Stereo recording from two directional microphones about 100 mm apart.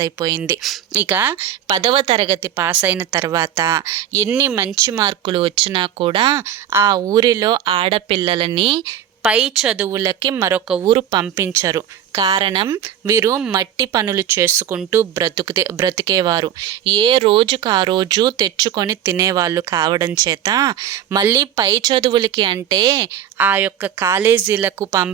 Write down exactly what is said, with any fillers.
అయిపోయింది. ఇక పదవ తరగతి పాస్ అయిన తర్వాత ఎన్ని మంచి మార్కులు వచ్చినా కూడా ఆ ఊరిలో ఆడపిల్లలని పై చదువులకి మరొక ఊరు పంపించరు. కారణం, వీరు మట్టి పనులు చేసుకుంటూ బ్రతుకుతే బ్రతికేవారు ఏ రోజుకు ఆ రోజు తెచ్చుకొని తినేవాళ్ళు కావడం చేత మళ్ళీ పై చదువులకి అంటే ఆ యొక్క కాలేజీలకు పంపి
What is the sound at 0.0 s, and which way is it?
Speech, 40° right (ahead or behind).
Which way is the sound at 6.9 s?
40° right (ahead or behind).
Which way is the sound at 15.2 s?
45° right (ahead or behind).